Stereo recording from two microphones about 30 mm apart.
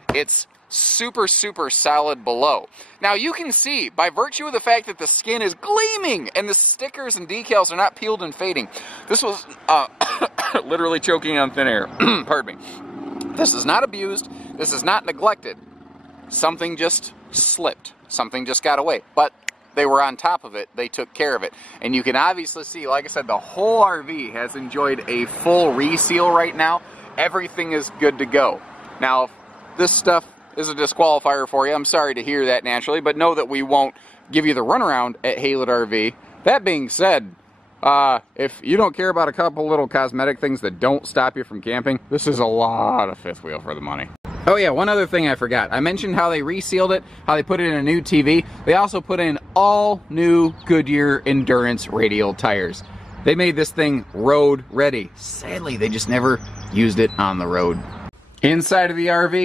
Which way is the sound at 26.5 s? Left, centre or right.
Left.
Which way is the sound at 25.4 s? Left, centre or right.
Left.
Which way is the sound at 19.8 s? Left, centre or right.
Left.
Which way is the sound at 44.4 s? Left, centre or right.
Centre.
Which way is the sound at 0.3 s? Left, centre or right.
Left.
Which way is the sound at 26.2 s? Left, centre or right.
Left.